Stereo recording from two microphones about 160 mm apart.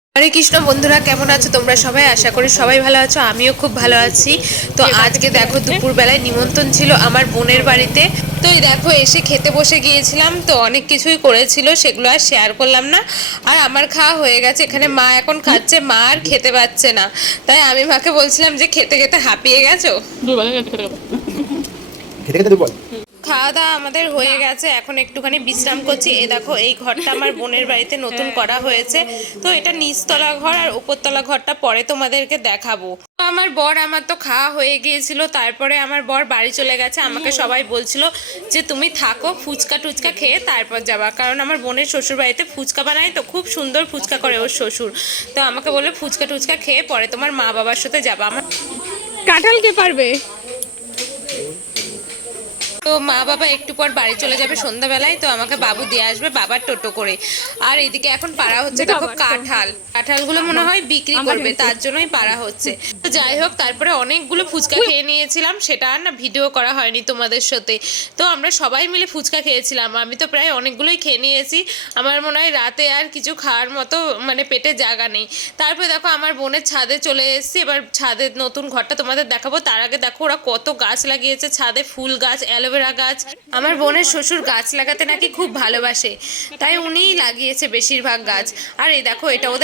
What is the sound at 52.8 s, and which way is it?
Speech, 25° right (ahead or behind).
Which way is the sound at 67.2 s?
25° right (ahead or behind).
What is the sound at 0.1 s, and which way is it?
A woman's voice, 20° right (ahead or behind).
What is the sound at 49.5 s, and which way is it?
Speech, 35° left (ahead or behind).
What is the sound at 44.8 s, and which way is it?
Speech, 20° right (ahead or behind).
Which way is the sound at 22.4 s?
25° right (ahead or behind).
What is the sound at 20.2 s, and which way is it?
A woman's voice, 5° right (ahead or behind).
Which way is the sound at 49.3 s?
15° left (ahead or behind).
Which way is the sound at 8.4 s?
25° right (ahead or behind).